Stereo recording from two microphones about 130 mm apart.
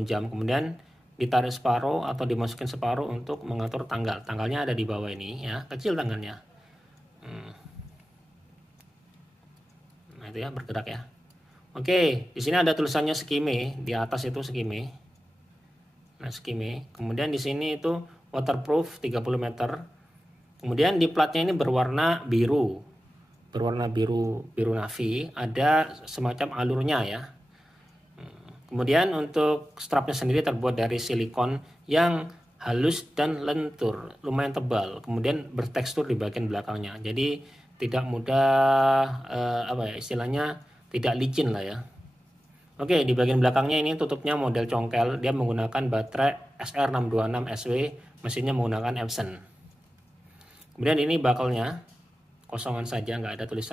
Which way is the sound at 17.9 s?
5° right (ahead or behind).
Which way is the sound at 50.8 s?
5° right (ahead or behind).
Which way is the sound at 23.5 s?
35° right (ahead or behind).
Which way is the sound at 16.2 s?
Centre (ahead or behind).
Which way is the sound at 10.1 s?
Centre (ahead or behind).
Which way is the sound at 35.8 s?
Centre (ahead or behind).